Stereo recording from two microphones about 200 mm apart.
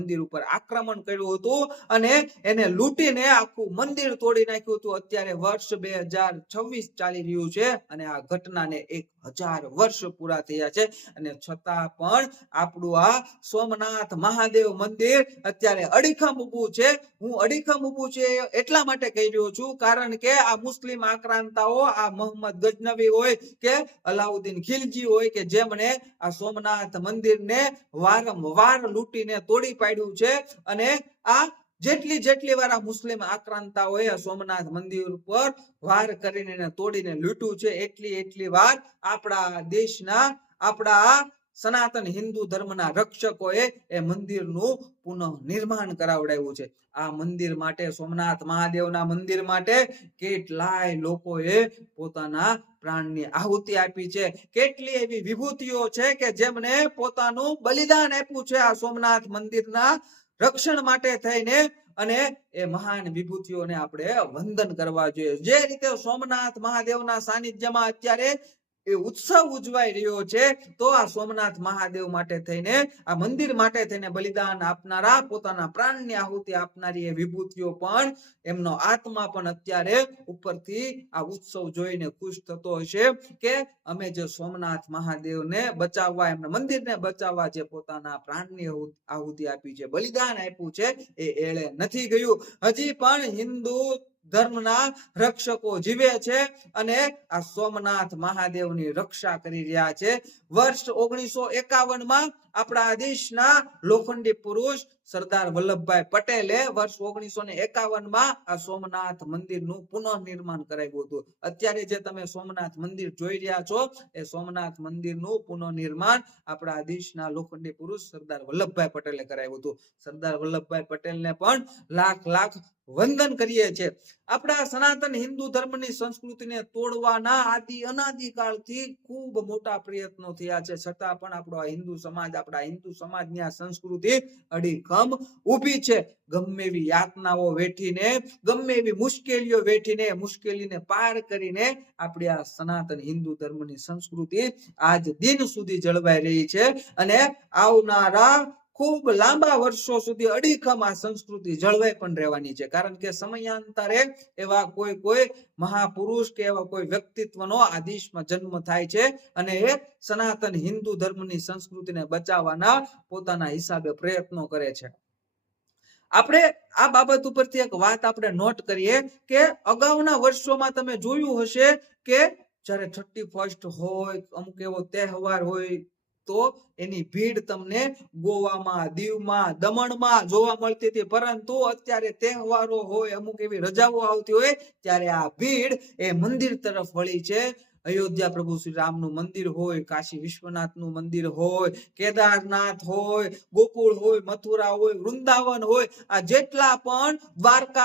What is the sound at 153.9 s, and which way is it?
Speech, 10° left (ahead or behind).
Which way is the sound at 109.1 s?
25° left (ahead or behind).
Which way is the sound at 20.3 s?
25° left (ahead or behind).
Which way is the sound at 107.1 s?
10° left (ahead or behind).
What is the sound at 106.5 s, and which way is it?
Speech, 25° left (ahead or behind).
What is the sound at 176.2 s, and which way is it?
A man's voice, 10° left (ahead or behind).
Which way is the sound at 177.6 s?
10° left (ahead or behind).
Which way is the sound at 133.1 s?
10° left (ahead or behind).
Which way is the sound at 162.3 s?
30° left (ahead or behind).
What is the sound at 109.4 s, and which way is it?
Speech, 10° left (ahead or behind).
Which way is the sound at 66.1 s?
10° left (ahead or behind).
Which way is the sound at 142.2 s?
30° left (ahead or behind).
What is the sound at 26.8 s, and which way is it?
Speech, 30° left (ahead or behind).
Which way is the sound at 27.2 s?
10° left (ahead or behind).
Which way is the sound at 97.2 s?
25° left (ahead or behind).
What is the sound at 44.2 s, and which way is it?
Speech, 10° left (ahead or behind).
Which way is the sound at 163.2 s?
10° left (ahead or behind).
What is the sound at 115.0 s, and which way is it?
Speech, 10° left (ahead or behind).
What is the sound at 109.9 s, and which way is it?
Speech, 10° left (ahead or behind).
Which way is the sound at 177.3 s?
30° left (ahead or behind).